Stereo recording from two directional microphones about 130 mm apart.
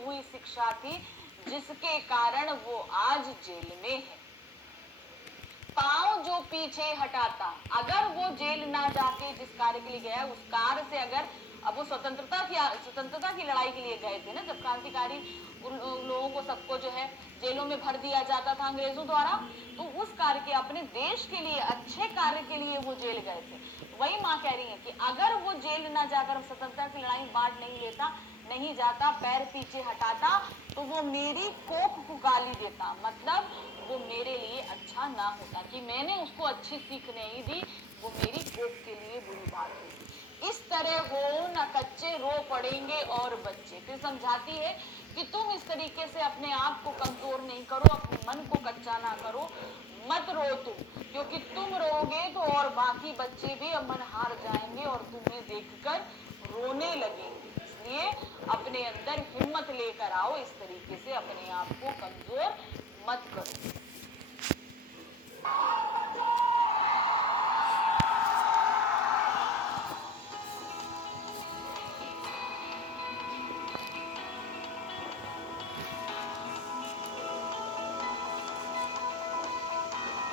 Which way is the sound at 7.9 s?
Centre (ahead or behind).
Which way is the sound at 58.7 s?
Centre (ahead or behind).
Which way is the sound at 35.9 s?
35° left (ahead or behind).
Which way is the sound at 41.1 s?
25° left (ahead or behind).